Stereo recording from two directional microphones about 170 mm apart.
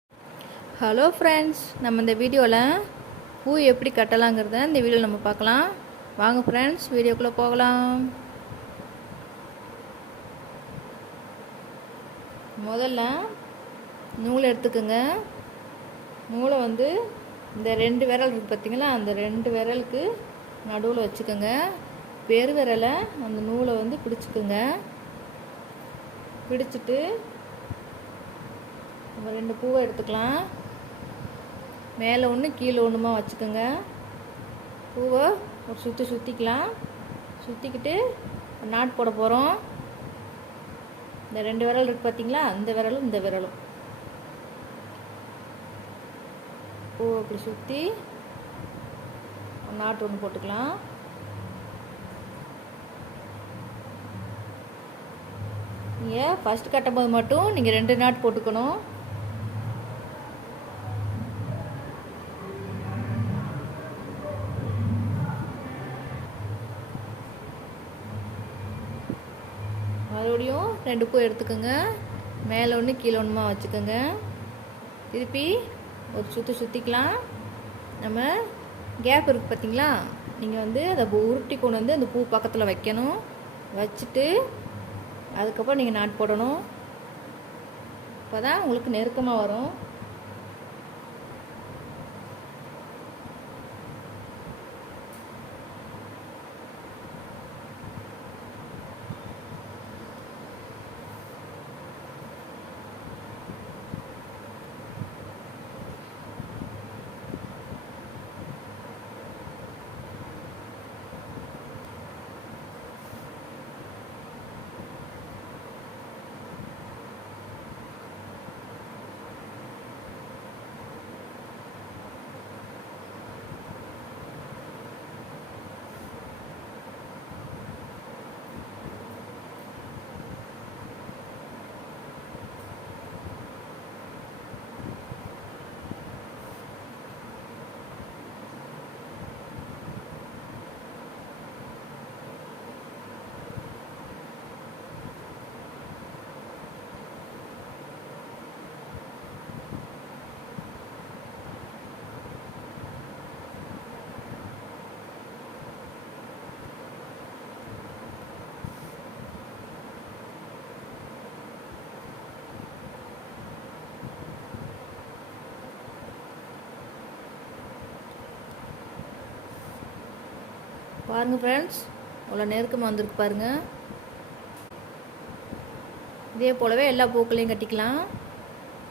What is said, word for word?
Hello friends, நம்ம இந்த வீடியோவில் பூ எப்படி கட்டலாங்கிறத இந்த வீடியோவில் நம்ம பார்க்கலாம். வாங்க ஃப்ரெண்ட்ஸ், வீடியோக்குள்ளே போகலாம். முதல்ல நூல் எடுத்துக்கோங்க. நூலை வந்து இந்த ரெண்டு விரல் இருக்குது பார்த்திங்களா, அந்த ரெண்டு விரலுக்கு நடுவில் வச்சுக்கோங்க. பெரு விரலை அந்த நூலை வந்து பிடிச்சிக்கோங்க. பிடிச்சிட்டு நம்ம ரெண்டு பூவை எடுத்துக்கலாம். மேலே ஒன்று கீழே ஒன்றுமா வச்சுக்கோங்க. பூவை ஒரு சுற்றி சுற்றிக்கலாம். சுற்றிக்கிட்டு நாட் போட போகிறோம். இந்த ரெண்டு விரல் இருக்குது பார்த்திங்களா, இந்த விரலும் இந்த விரலும் பூவை இப்படி சுற்றி நாட்டு ஒன்று போட்டுக்கலாம். நீங்கள் ஃபஸ்ட்டு கட்டும்போது மட்டும் நீங்கள் ரெண்டு நாட் போட்டுக்கணும். மறுபடியும் ரெண்டு பூ எடுத்துக்கோங்க. மேலே ஒன்று கீழே ஒன்றுமா வச்சுக்கோங்க. திருப்பி ஒரு சுற்றி சுற்றிக்கலாம். நம்ம கேப் இருக்குது பார்த்திங்களா, நீங்கள் வந்து அதை உருட்டி கொண்டு வந்து அந்த பூ பக்கத்தில் வைக்கணும். வச்சுட்டு அதுக்கப்புறம் நீங்கள் நாட் போடணும். அப்போ தான் உங்களுக்கு நெருக்கமாக வரும். பாருங்கள் ஃப்ரெண்ட்ஸ், அவ்வளோ நெருக்கமாக வந்திருக்கு பாருங்கள். இதே போலவே எல்லா பூக்களையும் கட்டிக்கலாம்.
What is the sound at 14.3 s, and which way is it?
A woman's voice, 50° right (ahead or behind).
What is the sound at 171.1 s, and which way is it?
A woman's voice, 45° right (ahead or behind).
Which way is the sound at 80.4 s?
40° right (ahead or behind).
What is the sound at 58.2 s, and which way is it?
A woman's voice, 30° right (ahead or behind).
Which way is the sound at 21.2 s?
50° right (ahead or behind).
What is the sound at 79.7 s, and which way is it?
A woman's voice, 50° right (ahead or behind).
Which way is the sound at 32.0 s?
50° right (ahead or behind).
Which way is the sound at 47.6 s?
40° right (ahead or behind).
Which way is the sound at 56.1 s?
35° right (ahead or behind).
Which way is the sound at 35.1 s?
45° right (ahead or behind).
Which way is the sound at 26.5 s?
40° right (ahead or behind).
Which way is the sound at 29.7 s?
35° right (ahead or behind).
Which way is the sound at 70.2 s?
35° right (ahead or behind).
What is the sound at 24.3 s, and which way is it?
Speech, 45° right (ahead or behind).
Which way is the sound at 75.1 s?
50° right (ahead or behind).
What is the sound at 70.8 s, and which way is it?
A woman's voice, 50° right (ahead or behind).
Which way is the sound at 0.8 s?
50° right (ahead or behind).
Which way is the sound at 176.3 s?
55° right (ahead or behind).